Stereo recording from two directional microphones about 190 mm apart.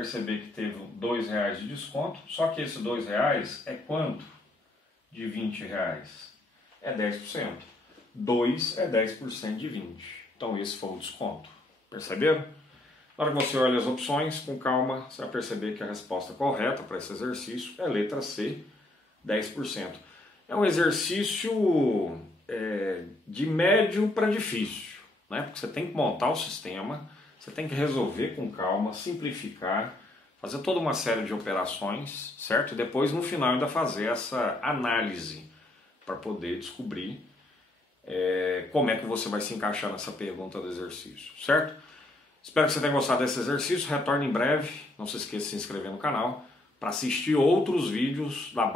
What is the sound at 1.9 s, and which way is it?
Speech, 5° left (ahead or behind).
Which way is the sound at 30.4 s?
Centre (ahead or behind).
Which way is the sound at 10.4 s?
25° left (ahead or behind).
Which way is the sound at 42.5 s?
Centre (ahead or behind).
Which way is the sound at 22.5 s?
5° left (ahead or behind).